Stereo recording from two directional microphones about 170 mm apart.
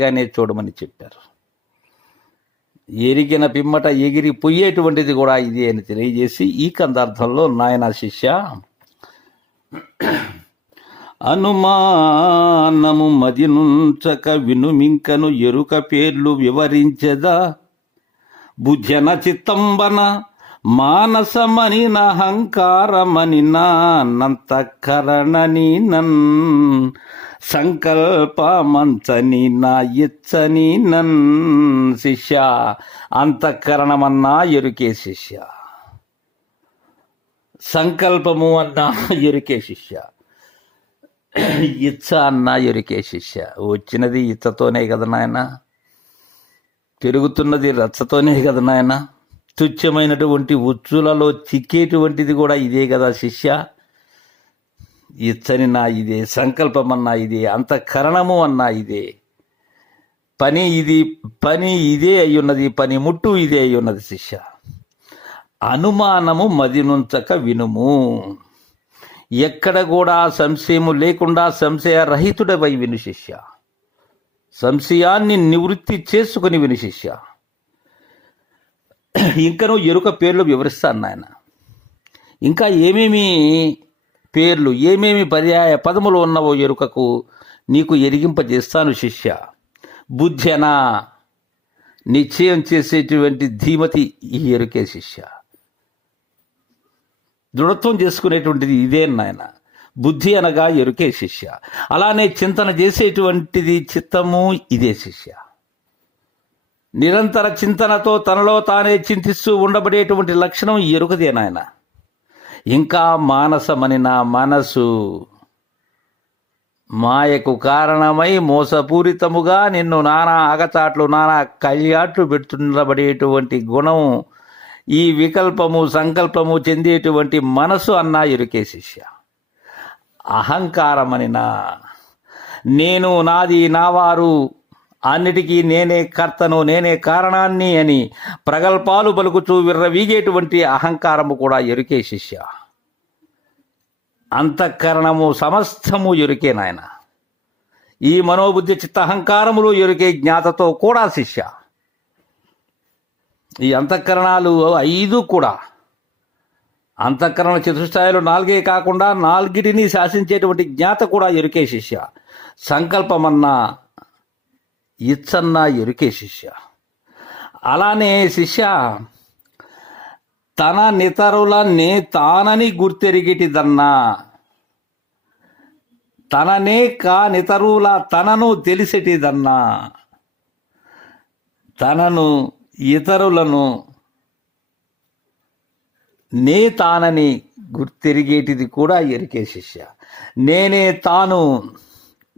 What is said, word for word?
అనేది చూడమని చెప్పారు. ఎరిగిన పిమ్మట ఎగిరిపోయేటువంటిది కూడా ఇది అని తెలియజేసి ఈ కందార్థంలో నాయన శిష్య, అనుమానము మది నుంచక వినుమింకను ఎరుక పేర్లు వివరించెదా, బుద్ధన చిత్తంబన మానసమని నహంకారమని నానంతఃకరణని నన్ సంకల్పమంచని నా ఇచ్చని నన్. శిష్య, అంతఃకరణమన్నా ఎరుకే శిష్య, సంకల్పము అన్నా ఎరుకే శిష్య, ఇచ్చ అన్నా ఎరుకే శిష్య. వచ్చినది ఇచ్చతోనే కదా నాయన, పెరుగుతున్నది రచ్చతోనే కదా నాయన, తుచ్చమైనటువంటి ఉచ్చులలో చిక్కేటువంటిది కూడా ఇదే కదా శిష్య. ఇచ్చని నా ఇదే, సంకల్పం అన్నా ఇదే, అంతఃకరణము అన్నా ఇదే, పని ఇది పని ఇదే అయ్యున్నది, పని ముట్టు ఇదే అయ్యున్నది శిష్య. అనుమానము మది నుంచక వినుము, ఎక్కడ కూడా సంశయము లేకుండా సంశయరహితుడవై విను శిష్య, సంశయాన్ని నివృత్తి చేసుకుని విను శిష్య. ఇంకను ఎరుక పేర్లు వివరిస్తాను నాయన. ఇంకా ఏమేమి పేర్లు, ఏమేమి పర్యాయ పదములు ఉన్నవో ఎరుకకు నీకు ఎరిగింపజేస్తాను శిష్య. బుద్ధ్యన, నిశ్చయం చేసేటువంటి ధీమతి ఈ ఎరుకే శిష్య, దృఢత్వం చేసుకునేటువంటిది ఇదే నాయన. బుద్ధి అనగా ఎరుకే శిష్య. అలానే చింతన చేసేటువంటిది చిత్తము ఇదే శిష్య. నిరంతర చింతనతో తనలో తానే చింతిస్తూ ఉండబడేటువంటి లక్షణం ఎరుకదే నాయన. ఇంకా మానసమని నా మనసు, మాయకు కారణమై మోసపూరితముగా నిన్ను నానా ఆగచాట్లు నానా కళ్యాట్లు పెడుతుండబడేటువంటి గుణం, ఈ వికల్పము సంకల్పము చెందేటువంటి మనసు అన్నా ఎరుకే శిష్య. అహంకారమని నా, నేను నాది నావారు, అన్నిటికీ నేనే కర్తను నేనే కారణాన్ని అని ప్రగల్భాలు పలుకుచూ విర్రవీగేటువంటి అహంకారము కూడా ఎరుకే శిష్య. అంతఃకరణము సమస్తము ఎరుకే నాయన. ఈ మనోబుద్ధి చిత్తహంకారములు ఎరుకే జ్ఞాతతో కూడా శిష్య. ఈ అంతఃకరణాలు ఐదు కూడా, అంతఃకరణ చతుష్టయాలు నాలుగే కాకుండా నాలుగిటిని శాసించేటువంటి జ్ఞాత కూడా ఎరుకే శిష్య. సంకల్పమన్నా ఇచ్చన్నా ఎరుకే శిష్య. అలానే శిష్య, తన నితరులనే తానని గుర్తెరిగిటిదన్నా, తననే కా నితరుల తనను తెలిసేటిదన్నా, తనను ఇతరులను నే తానని గుర్తెరిగేటిది కూడా ఎరికే శిష్య. నేనే తాను,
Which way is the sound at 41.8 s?
45° left (ahead or behind).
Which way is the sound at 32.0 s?
30° left (ahead or behind).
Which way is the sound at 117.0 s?
25° left (ahead or behind).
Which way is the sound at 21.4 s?
30° left (ahead or behind).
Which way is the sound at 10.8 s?
35° left (ahead or behind).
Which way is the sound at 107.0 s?
30° left (ahead or behind).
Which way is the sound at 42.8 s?
25° left (ahead or behind).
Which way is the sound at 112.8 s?
30° left (ahead or behind).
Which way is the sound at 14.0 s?
40° left (ahead or behind).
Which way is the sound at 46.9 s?
25° left (ahead or behind).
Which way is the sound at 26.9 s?
70° left (ahead or behind).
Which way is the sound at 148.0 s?
20° left (ahead or behind).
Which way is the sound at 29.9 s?
35° left (ahead or behind).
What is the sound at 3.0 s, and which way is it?
Speech, 30° left (ahead or behind).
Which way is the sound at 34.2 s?
30° left (ahead or behind).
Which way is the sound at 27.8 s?
40° left (ahead or behind).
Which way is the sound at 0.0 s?
25° left (ahead or behind).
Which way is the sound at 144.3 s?
30° left (ahead or behind).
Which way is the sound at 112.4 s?
40° left (ahead or behind).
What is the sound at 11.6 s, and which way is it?
Speech, 40° left (ahead or behind).